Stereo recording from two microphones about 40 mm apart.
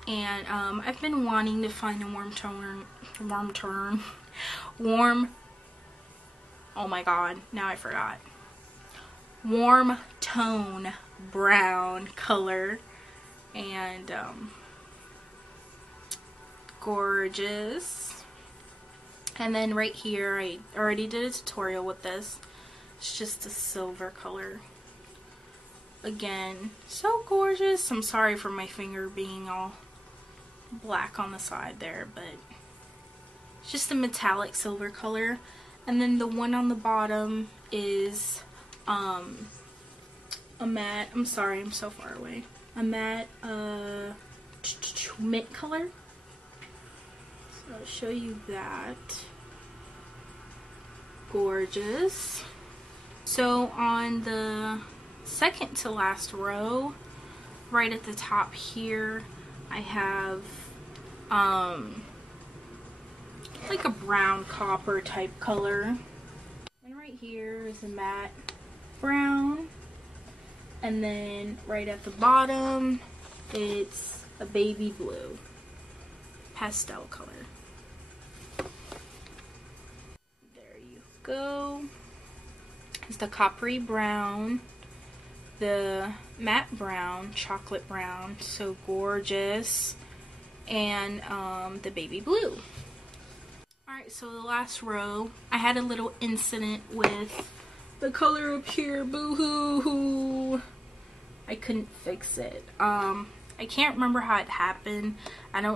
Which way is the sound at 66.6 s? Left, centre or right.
Centre.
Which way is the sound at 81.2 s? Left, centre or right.
Centre.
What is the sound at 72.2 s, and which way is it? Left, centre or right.
Speech, centre.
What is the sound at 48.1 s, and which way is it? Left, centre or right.
Speech, centre.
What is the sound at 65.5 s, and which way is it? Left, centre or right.
A woman's voice, centre.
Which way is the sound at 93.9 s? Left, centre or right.
Centre.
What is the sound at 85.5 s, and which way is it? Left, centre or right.
A woman's voice, centre.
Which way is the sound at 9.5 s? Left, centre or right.
Centre.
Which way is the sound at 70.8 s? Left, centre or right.
Centre.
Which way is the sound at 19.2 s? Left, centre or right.
Centre.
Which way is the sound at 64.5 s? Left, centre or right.
Centre.